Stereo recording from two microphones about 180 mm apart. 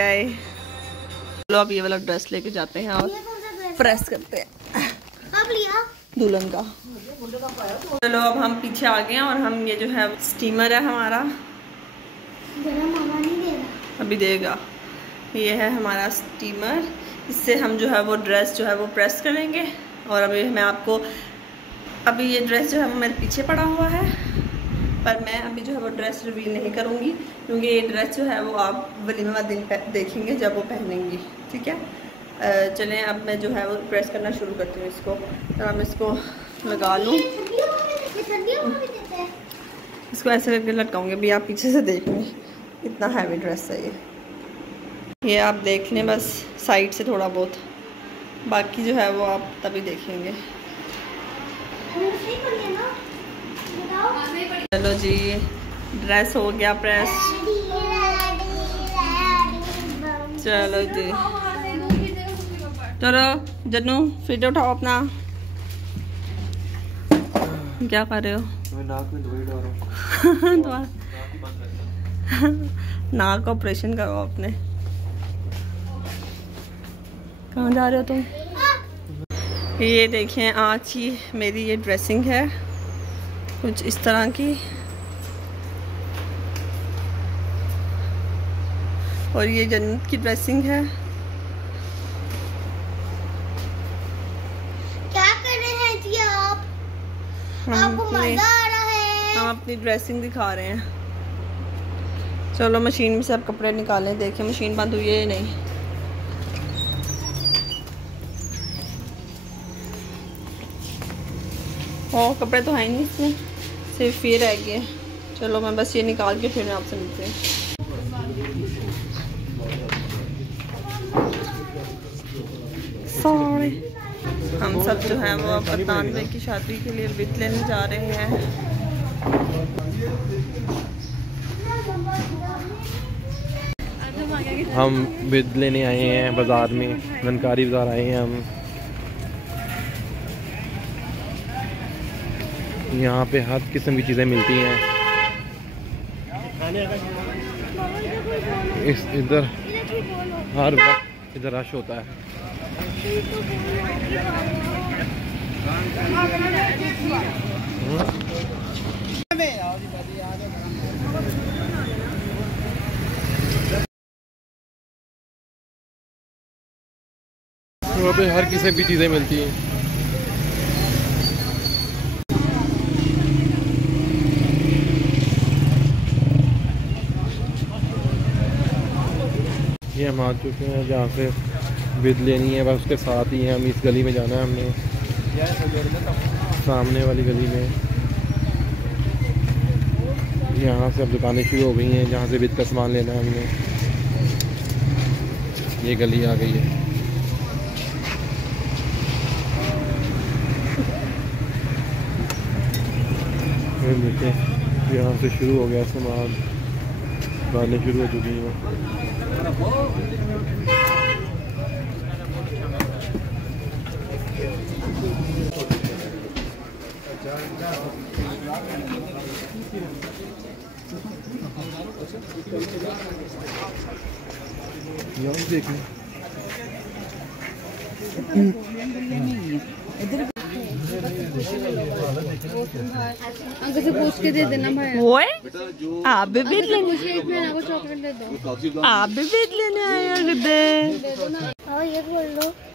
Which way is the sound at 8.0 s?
5° left (ahead or behind).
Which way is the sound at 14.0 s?
5° left (ahead or behind).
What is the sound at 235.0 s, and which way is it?
Speech, 15° left (ahead or behind).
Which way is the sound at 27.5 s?
Centre (ahead or behind).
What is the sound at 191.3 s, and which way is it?
Speech, 10° right (ahead or behind).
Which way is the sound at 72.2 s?
5° left (ahead or behind).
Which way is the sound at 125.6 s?
5° right (ahead or behind).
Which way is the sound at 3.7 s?
60° right (ahead or behind).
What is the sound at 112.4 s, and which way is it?
Speech, 15° left (ahead or behind).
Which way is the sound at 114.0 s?
Centre (ahead or behind).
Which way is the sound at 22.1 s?
Centre (ahead or behind).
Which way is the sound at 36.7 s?
10° left (ahead or behind).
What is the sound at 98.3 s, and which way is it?
Child singing, 20° right (ahead or behind).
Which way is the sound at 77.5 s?
15° right (ahead or behind).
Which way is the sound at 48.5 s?
5° right (ahead or behind).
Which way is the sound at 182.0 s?
5° right (ahead or behind).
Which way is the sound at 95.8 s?
30° right (ahead or behind).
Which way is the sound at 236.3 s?
30° left (ahead or behind).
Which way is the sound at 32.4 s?
Centre (ahead or behind).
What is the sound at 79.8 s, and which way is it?
Speech, 5° left (ahead or behind).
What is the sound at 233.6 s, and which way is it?
Speech, 70° left (ahead or behind).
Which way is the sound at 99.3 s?
20° left (ahead or behind).